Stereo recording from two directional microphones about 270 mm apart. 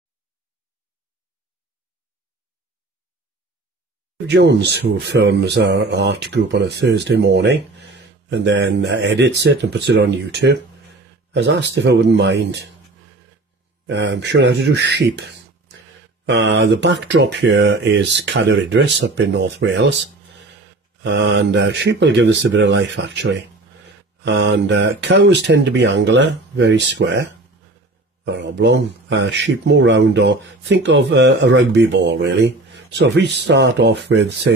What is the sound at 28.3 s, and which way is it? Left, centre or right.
Speech, right.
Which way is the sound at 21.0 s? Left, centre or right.
Right.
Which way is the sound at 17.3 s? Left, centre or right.
Right.